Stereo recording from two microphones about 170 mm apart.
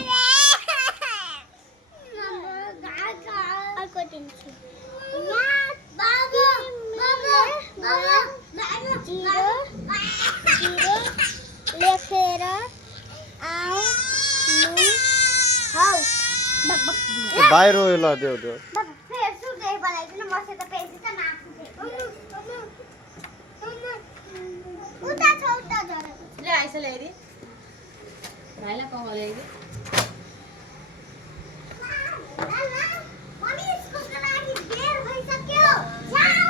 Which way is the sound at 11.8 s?
5° left (ahead or behind).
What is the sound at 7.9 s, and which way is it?
Children playing, 15° left (ahead or behind).